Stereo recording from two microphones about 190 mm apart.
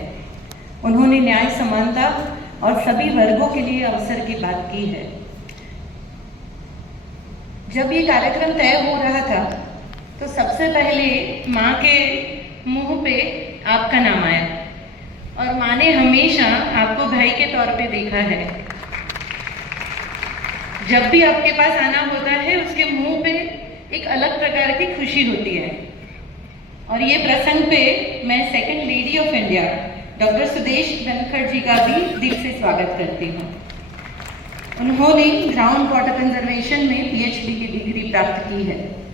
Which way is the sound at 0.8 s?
45° right (ahead or behind).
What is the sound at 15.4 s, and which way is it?
A woman's voice, 65° right (ahead or behind).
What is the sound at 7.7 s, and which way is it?
A woman's voice, 50° right (ahead or behind).